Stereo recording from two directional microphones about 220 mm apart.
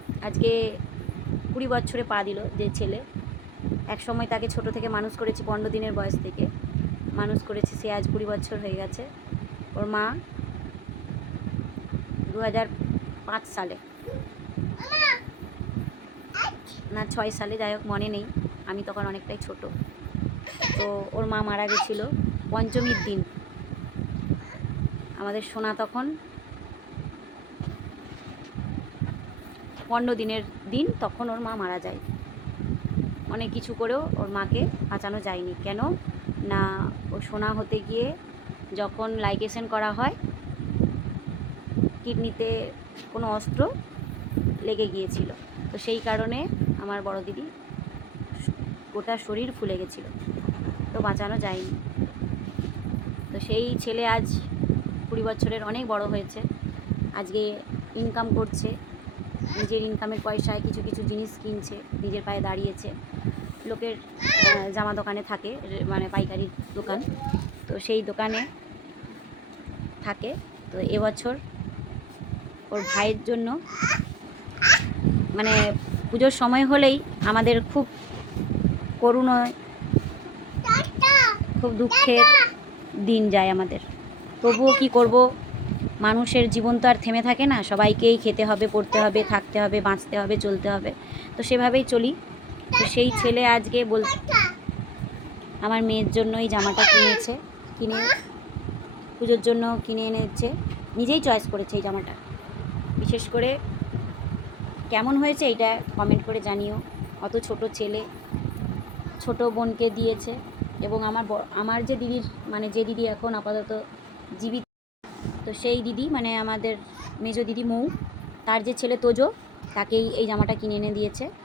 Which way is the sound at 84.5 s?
25° left (ahead or behind).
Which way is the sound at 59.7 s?
10° left (ahead or behind).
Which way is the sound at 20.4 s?
25° left (ahead or behind).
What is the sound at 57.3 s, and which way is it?
Speech, 20° left (ahead or behind).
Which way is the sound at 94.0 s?
15° left (ahead or behind).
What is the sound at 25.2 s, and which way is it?
Speech, 10° left (ahead or behind).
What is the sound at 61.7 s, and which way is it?
Speech, 10° left (ahead or behind).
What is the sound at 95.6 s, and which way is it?
Speech, centre (ahead or behind).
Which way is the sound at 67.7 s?
5° left (ahead or behind).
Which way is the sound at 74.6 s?
15° left (ahead or behind).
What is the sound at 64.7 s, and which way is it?
Speech, 10° left (ahead or behind).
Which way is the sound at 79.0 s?
10° left (ahead or behind).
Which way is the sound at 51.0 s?
10° left (ahead or behind).